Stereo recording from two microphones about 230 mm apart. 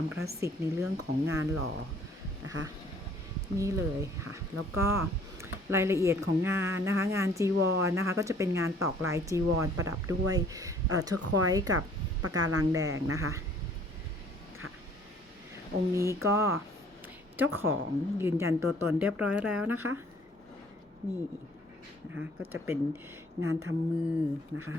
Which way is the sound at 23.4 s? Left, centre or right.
Centre.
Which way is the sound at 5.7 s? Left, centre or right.
Centre.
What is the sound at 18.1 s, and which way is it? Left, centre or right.
A woman's voice, centre.